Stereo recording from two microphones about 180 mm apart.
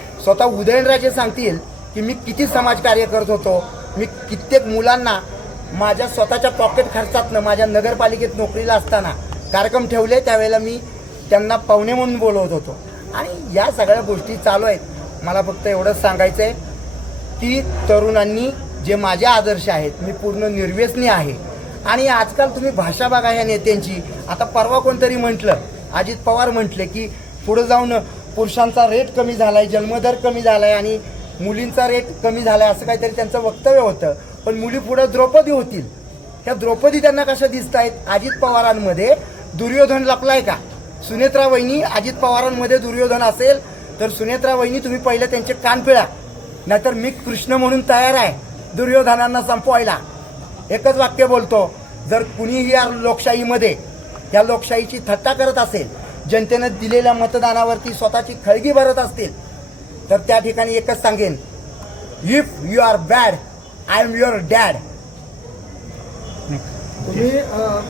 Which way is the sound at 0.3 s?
10° left (ahead or behind).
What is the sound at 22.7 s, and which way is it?
A man's voice, 10° left (ahead or behind).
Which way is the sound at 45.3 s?
10° left (ahead or behind).